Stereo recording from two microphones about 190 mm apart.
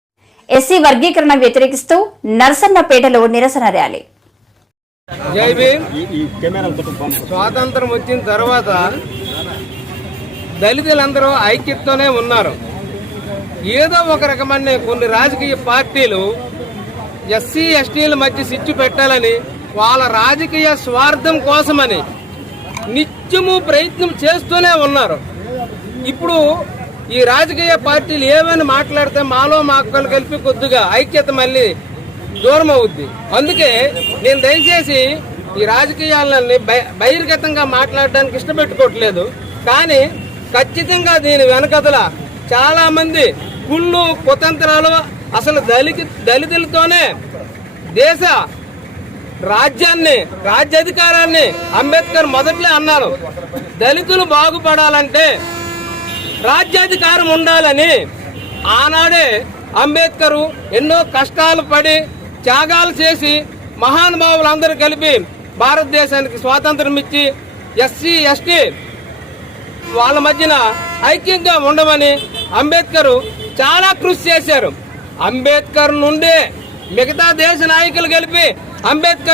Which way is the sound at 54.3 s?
30° left (ahead or behind).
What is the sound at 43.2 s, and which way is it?
A man's voice, centre (ahead or behind).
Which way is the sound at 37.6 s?
30° left (ahead or behind).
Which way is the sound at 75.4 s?
35° left (ahead or behind).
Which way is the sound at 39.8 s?
5° left (ahead or behind).